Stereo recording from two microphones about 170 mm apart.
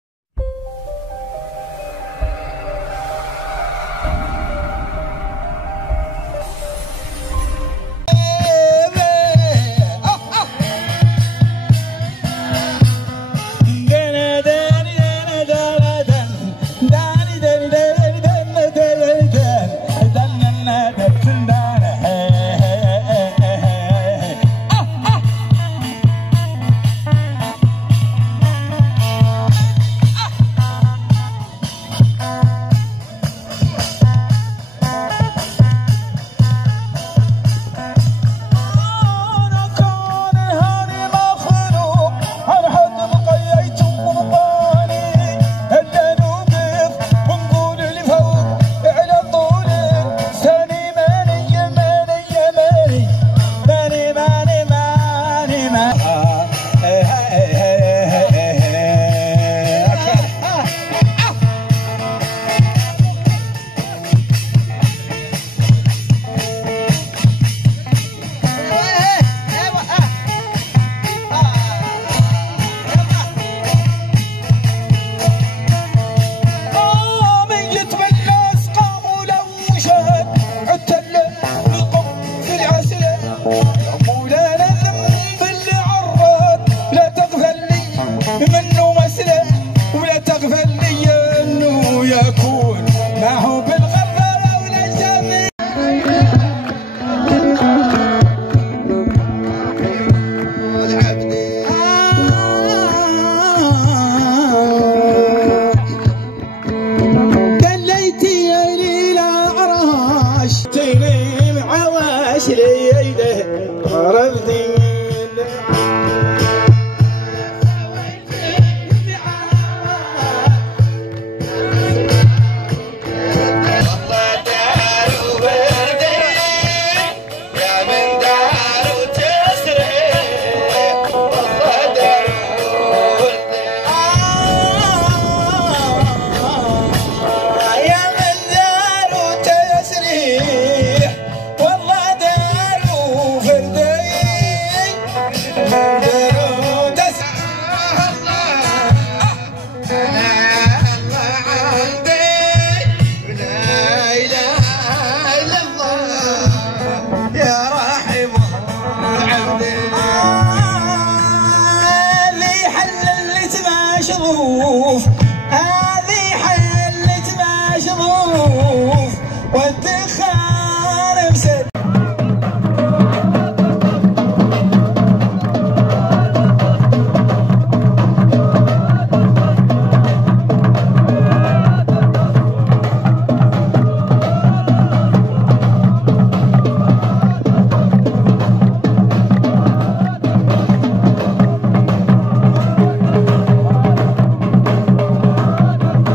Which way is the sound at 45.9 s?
5° right (ahead or behind).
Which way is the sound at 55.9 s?
60° left (ahead or behind).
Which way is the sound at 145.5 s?
50° right (ahead or behind).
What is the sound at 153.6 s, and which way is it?
Music, 45° right (ahead or behind).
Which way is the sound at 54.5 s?
10° right (ahead or behind).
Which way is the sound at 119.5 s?
55° left (ahead or behind).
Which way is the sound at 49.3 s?
5° right (ahead or behind).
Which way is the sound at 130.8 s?
40° right (ahead or behind).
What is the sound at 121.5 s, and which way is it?
Music, 55° left (ahead or behind).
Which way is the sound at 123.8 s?
40° right (ahead or behind).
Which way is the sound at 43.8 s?
30° left (ahead or behind).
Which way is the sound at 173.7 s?
25° right (ahead or behind).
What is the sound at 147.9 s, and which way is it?
Music, 75° right (ahead or behind).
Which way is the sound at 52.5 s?
25° left (ahead or behind).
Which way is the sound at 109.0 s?
60° left (ahead or behind).